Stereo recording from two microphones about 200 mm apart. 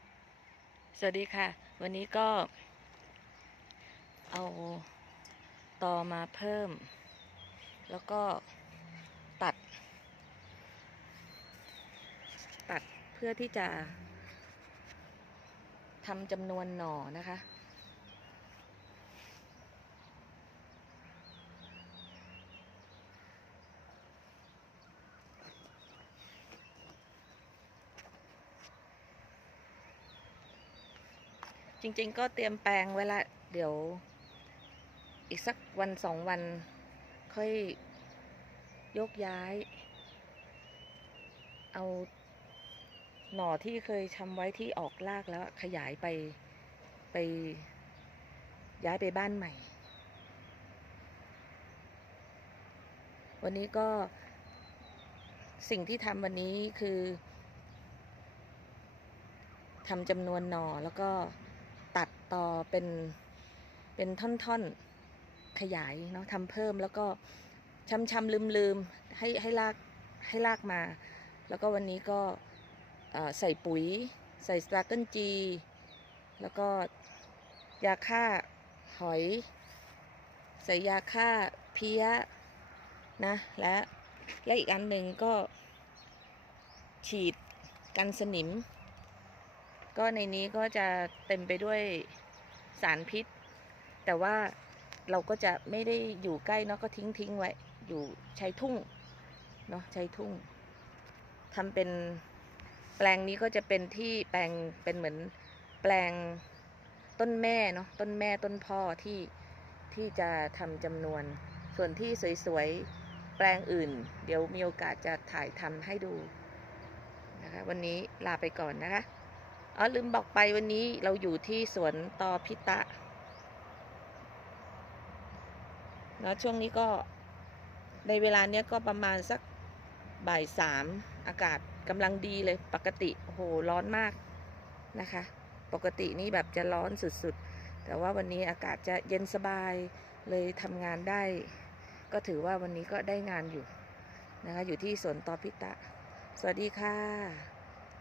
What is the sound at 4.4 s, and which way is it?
Speech, 5° left (ahead or behind).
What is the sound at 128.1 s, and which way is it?
A woman's voice, 30° left (ahead or behind).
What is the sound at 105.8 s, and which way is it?
Speech, 5° left (ahead or behind).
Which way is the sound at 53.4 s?
15° left (ahead or behind).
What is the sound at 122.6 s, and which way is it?
Speech, 15° left (ahead or behind).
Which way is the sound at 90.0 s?
15° left (ahead or behind).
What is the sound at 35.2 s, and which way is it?
Speech, 5° left (ahead or behind).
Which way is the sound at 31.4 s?
5° left (ahead or behind).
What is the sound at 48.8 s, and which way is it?
Speech, 15° left (ahead or behind).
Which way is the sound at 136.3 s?
10° left (ahead or behind).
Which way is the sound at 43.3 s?
5° right (ahead or behind).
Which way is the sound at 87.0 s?
35° left (ahead or behind).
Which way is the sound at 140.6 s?
10° left (ahead or behind).